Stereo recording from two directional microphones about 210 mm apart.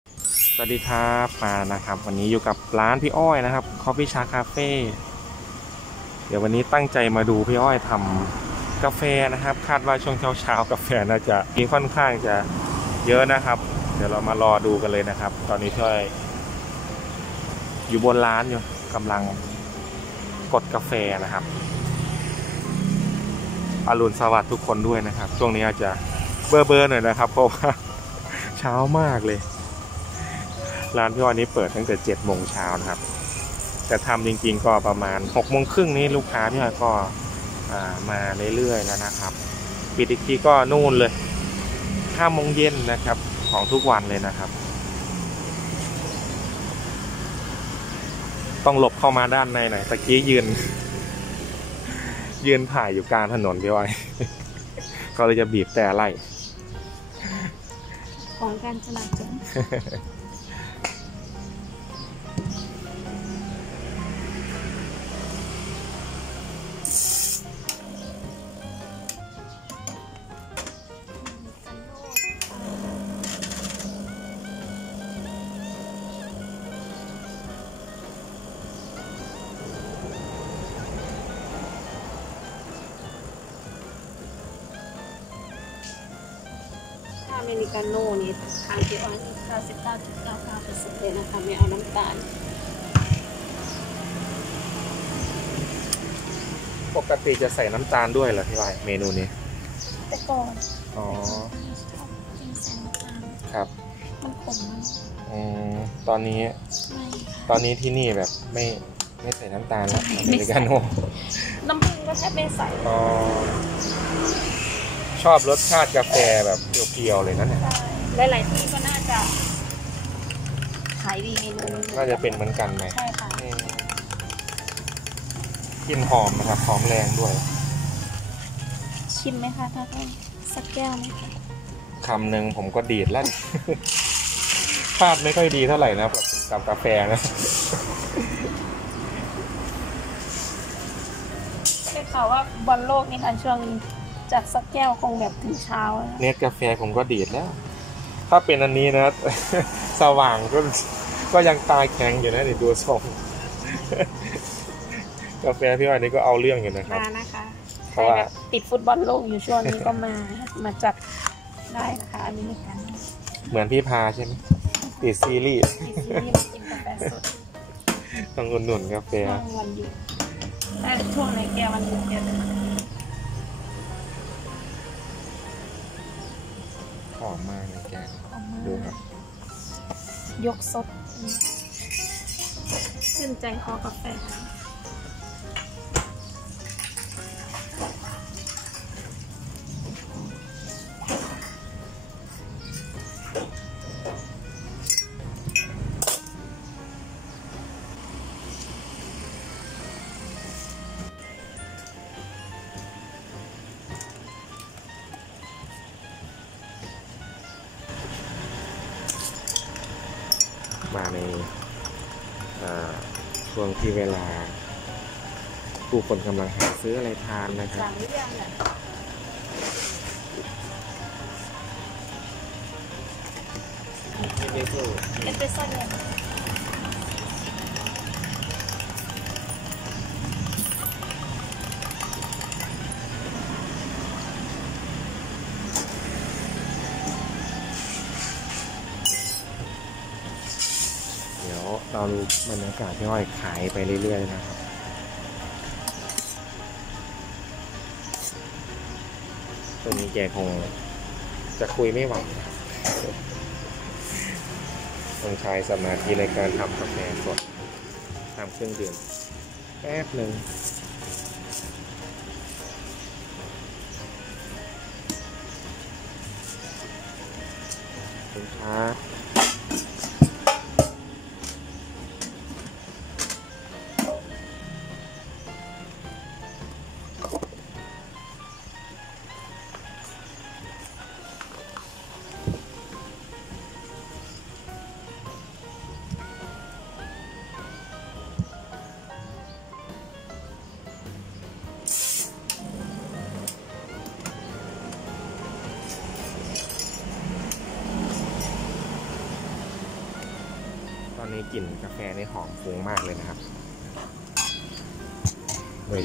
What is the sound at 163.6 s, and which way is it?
Speech, 10° right (ahead or behind).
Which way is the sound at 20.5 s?
10° left (ahead or behind).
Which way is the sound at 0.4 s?
Centre (ahead or behind).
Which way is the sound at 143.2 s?
5° right (ahead or behind).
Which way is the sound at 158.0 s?
5° left (ahead or behind).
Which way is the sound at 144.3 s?
15° left (ahead or behind).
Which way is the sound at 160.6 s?
5° left (ahead or behind).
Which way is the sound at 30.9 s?
10° left (ahead or behind).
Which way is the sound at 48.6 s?
10° left (ahead or behind).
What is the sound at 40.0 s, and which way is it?
Speech, centre (ahead or behind).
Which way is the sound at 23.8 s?
10° left (ahead or behind).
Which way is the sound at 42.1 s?
Centre (ahead or behind).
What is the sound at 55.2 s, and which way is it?
Speech, 10° left (ahead or behind).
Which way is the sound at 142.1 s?
15° left (ahead or behind).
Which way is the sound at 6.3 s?
Centre (ahead or behind).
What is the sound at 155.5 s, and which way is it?
Speech, 10° right (ahead or behind).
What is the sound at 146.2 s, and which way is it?
Speech, 10° right (ahead or behind).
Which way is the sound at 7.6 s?
15° left (ahead or behind).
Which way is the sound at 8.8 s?
5° left (ahead or behind).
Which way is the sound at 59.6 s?
5° left (ahead or behind).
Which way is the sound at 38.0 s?
Centre (ahead or behind).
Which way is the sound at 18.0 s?
10° left (ahead or behind).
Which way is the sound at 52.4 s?
10° left (ahead or behind).